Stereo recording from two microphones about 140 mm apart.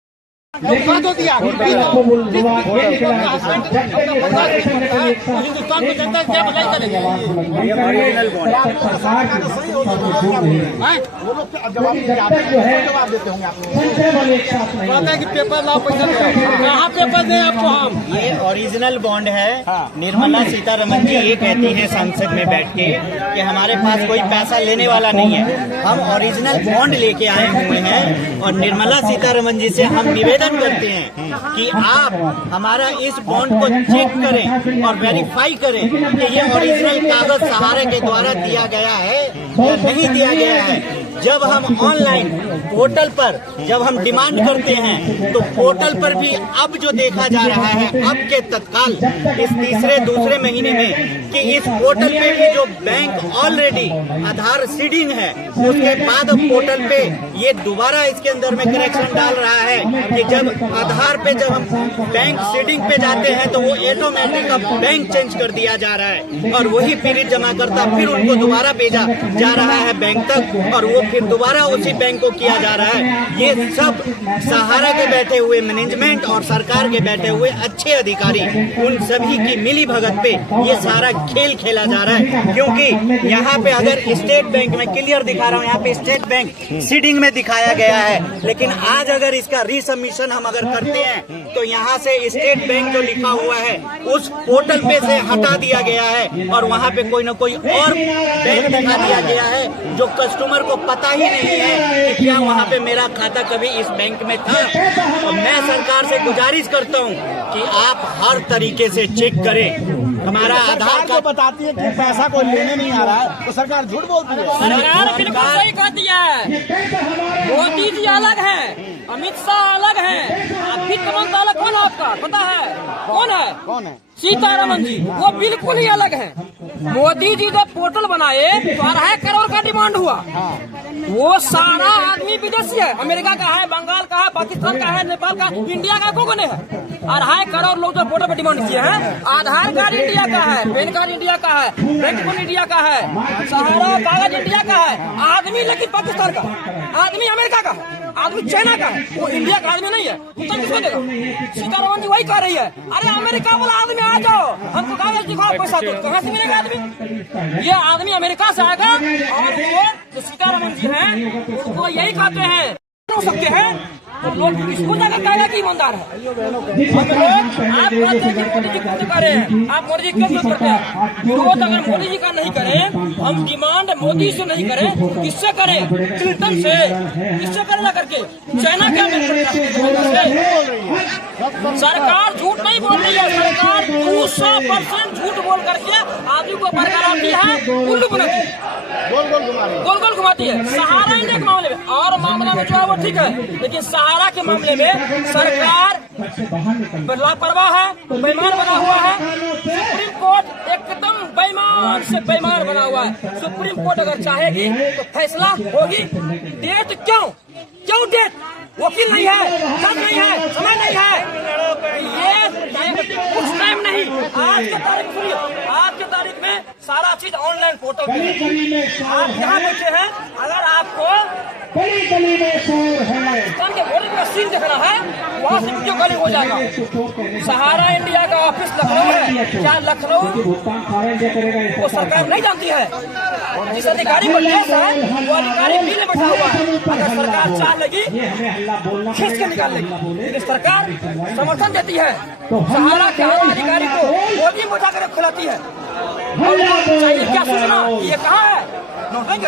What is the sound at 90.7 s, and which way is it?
A man's voice, 25° left (ahead or behind).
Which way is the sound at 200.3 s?
30° left (ahead or behind).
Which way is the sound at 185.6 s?
45° left (ahead or behind).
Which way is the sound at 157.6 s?
30° left (ahead or behind).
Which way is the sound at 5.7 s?
35° left (ahead or behind).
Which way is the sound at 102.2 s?
35° left (ahead or behind).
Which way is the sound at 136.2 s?
35° left (ahead or behind).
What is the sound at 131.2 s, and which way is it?
A man's voice, 30° left (ahead or behind).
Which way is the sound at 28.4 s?
35° left (ahead or behind).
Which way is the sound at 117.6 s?
40° left (ahead or behind).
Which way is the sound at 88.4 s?
15° left (ahead or behind).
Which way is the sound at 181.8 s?
40° left (ahead or behind).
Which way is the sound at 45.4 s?
35° left (ahead or behind).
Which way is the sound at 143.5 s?
25° left (ahead or behind).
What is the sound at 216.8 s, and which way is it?
A man's voice, 30° left (ahead or behind).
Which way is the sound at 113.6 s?
50° left (ahead or behind).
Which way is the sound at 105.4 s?
35° left (ahead or behind).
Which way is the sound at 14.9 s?
35° left (ahead or behind).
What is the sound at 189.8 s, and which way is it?
Speech, 35° left (ahead or behind).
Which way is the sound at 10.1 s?
30° left (ahead or behind).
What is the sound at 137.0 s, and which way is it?
A man's voice, 35° left (ahead or behind).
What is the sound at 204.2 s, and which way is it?
A man's voice, 20° left (ahead or behind).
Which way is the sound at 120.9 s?
30° left (ahead or behind).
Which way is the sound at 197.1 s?
30° left (ahead or behind).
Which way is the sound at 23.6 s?
30° left (ahead or behind).